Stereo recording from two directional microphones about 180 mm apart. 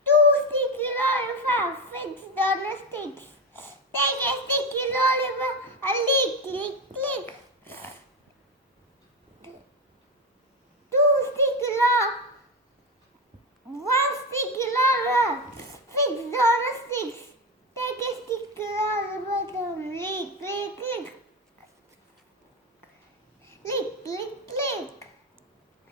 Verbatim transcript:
Two sticky lollipop fixed on the sticks. Take a sticky lollipop and lick, lick, lick. Two sticky lollipop. One sticky lollipop fixed on the sticks. Take a sticky lollipop and lick, lick, lick. Lick, lick, lick.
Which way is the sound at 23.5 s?
15° left (ahead or behind).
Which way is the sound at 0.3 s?
10° left (ahead or behind).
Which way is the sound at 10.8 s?
15° left (ahead or behind).